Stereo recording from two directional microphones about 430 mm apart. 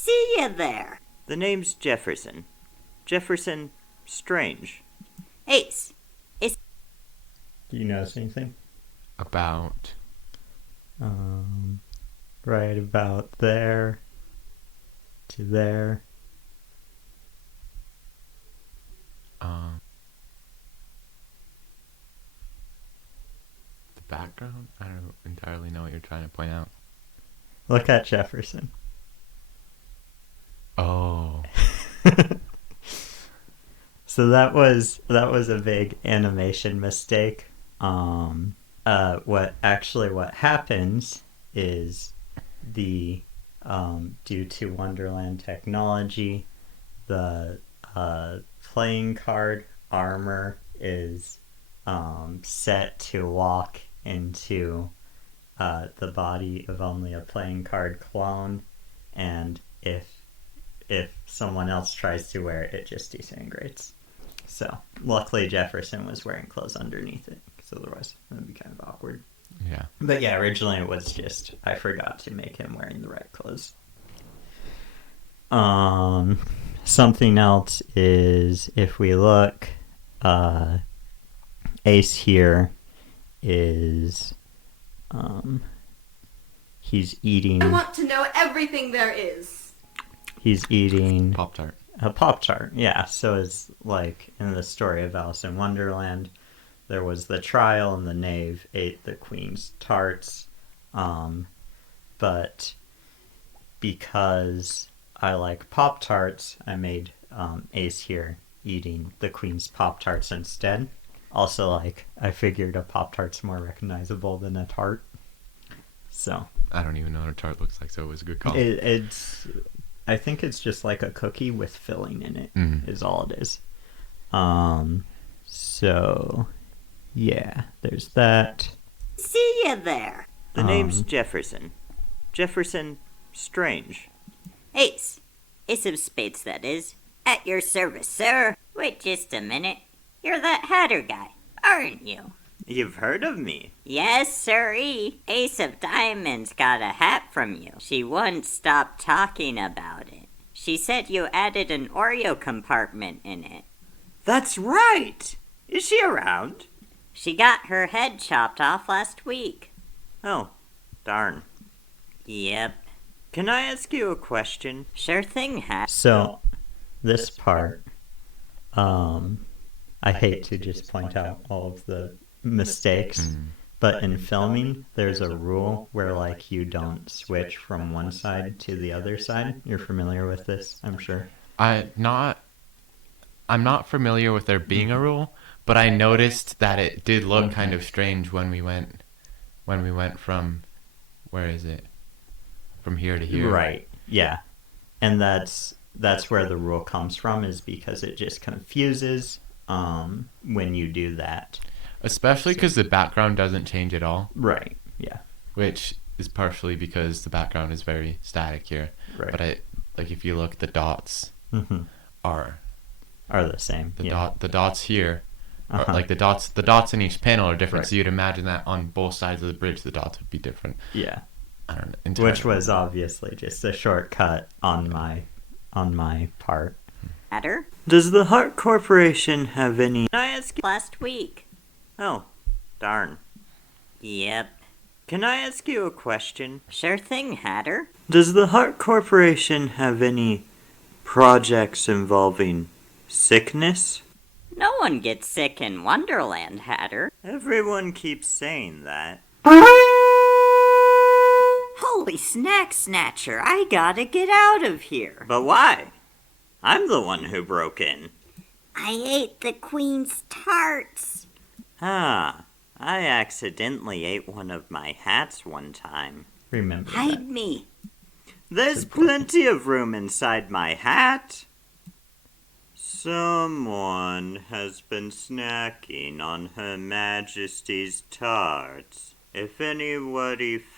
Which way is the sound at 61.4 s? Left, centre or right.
Left.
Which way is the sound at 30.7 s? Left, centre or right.
Right.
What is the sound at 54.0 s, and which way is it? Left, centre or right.
Speech, left.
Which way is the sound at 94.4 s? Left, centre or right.
Left.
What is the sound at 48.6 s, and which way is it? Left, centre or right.
Speech, left.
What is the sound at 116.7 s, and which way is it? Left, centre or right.
Speech, right.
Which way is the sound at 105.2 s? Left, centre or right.
Left.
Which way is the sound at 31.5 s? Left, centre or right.
Left.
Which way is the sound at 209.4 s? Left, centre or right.
Right.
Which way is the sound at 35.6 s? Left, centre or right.
Left.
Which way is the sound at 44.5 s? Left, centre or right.
Left.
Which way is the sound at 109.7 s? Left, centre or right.
Left.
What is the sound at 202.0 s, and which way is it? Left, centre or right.
Speech, right.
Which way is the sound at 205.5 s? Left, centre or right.
Right.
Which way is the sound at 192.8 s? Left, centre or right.
Right.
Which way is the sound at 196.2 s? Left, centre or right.
Left.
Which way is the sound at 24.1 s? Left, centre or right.
Right.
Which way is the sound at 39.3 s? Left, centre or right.
Left.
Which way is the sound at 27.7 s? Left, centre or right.
Left.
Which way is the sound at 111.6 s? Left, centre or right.
Left.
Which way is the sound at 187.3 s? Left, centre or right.
Right.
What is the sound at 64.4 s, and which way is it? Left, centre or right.
Speech, left.